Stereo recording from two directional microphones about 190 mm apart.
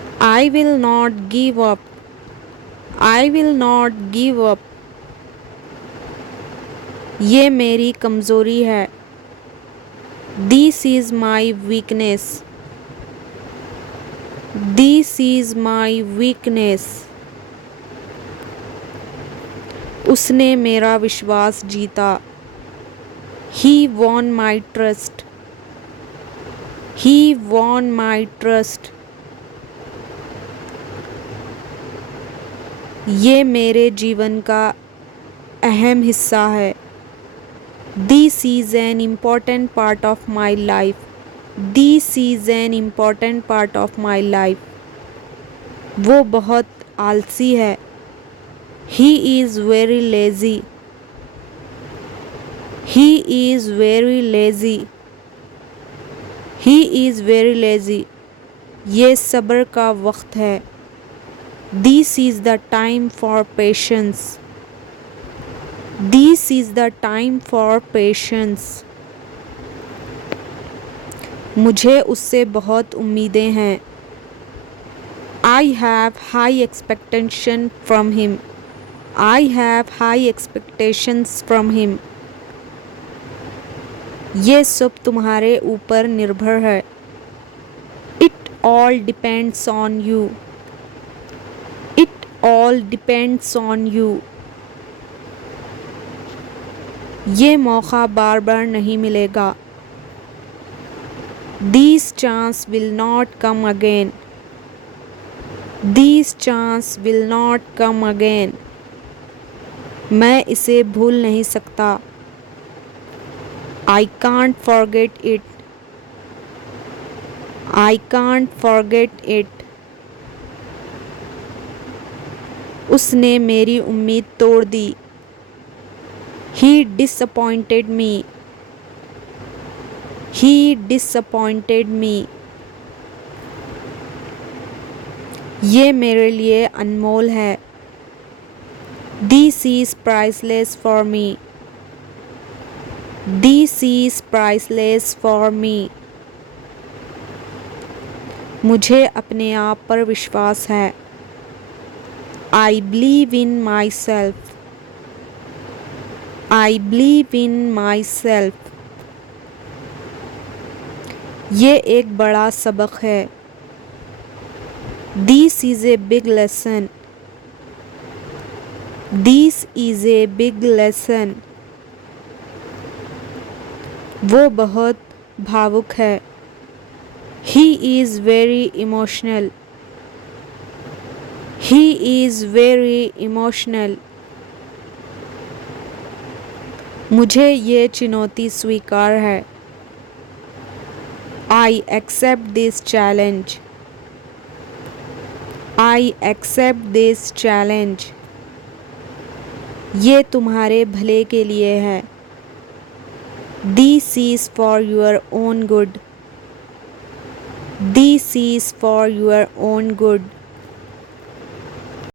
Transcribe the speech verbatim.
I will not give up. I will not give up. ये मेरी कमज़ोरी है. This is my weakness. This is my weakness. उसने मेरा विश्वास जीता. He won my trust. He won my trust. ये मेरे जीवन का अहम हिस्सा है. This is an important part of my life. This is an important part of my life. वो बहुत आलसी है. He is very lazy. He is very lazy. He is very lazy. ये सब्र का वक्त है. This is the time for patience. This is the time for patience. मुझे उससे बहुत उम्मीदें हैं. I have high expectation from him. I have high expectations from him. ये सब तुम्हारे ऊपर निर्भर है. It all depends on you. It all depends on you. ये मौका बार बार नहीं मिलेगा. This chance will not come again. This chance will not come again. मैं इसे भूल नहीं सकता. I can't forget it. I can't forget it. उसने मेरी उम्मीद तोड़ दी. He disappointed me. He disappointed me. ये मेरे लिए अनमोल है. This is priceless for me. This is priceless for me. मुझे अपने आप पर विश्वास है. I believe in myself. I believe in myself. ये एक बड़ा सबक है. This is a big lesson. This is a big lesson. वो बहुत भावुक है. He is very emotional. He is very emotional. मुझे ये चुनौती स्वीकार है. I accept this challenge. I accept this challenge. ये तुम्हारे भले के लिए है. This is for your own good. This is for your own good.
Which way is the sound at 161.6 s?
50° right (ahead or behind).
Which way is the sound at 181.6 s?
55° right (ahead or behind).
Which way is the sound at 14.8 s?
55° right (ahead or behind).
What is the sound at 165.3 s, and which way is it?
Speech, 55° right (ahead or behind).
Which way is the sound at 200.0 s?
50° right (ahead or behind).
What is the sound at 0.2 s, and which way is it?
Speech, 60° right (ahead or behind).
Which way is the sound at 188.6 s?
50° right (ahead or behind).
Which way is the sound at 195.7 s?
50° right (ahead or behind).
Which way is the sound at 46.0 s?
50° right (ahead or behind).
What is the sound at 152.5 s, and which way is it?
Speech, 55° right (ahead or behind).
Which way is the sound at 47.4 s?
50° right (ahead or behind).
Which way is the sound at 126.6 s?
50° right (ahead or behind).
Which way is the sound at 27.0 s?
50° right (ahead or behind).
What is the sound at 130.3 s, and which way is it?
Speech, 50° right (ahead or behind).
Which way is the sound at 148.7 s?
50° right (ahead or behind).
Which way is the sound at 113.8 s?
55° right (ahead or behind).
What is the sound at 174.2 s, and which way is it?
Speech, 50° right (ahead or behind).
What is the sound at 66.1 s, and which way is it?
Speech, 55° right (ahead or behind).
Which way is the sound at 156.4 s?
55° right (ahead or behind).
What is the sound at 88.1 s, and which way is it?
Speech, 50° right (ahead or behind).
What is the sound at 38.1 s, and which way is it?
Speech, 55° right (ahead or behind).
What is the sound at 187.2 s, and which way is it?
Speech, 55° right (ahead or behind).